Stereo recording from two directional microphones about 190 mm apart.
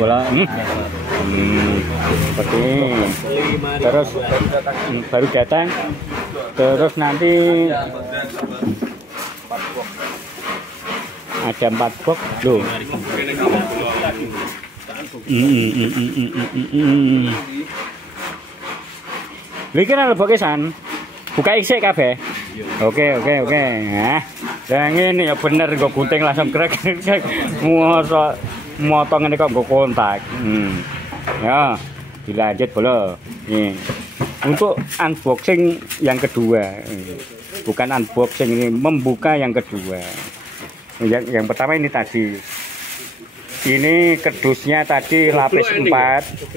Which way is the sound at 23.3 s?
15° right (ahead or behind).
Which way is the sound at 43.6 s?
15° right (ahead or behind).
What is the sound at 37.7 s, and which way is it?
Speech, 5° right (ahead or behind).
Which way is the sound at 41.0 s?
10° right (ahead or behind).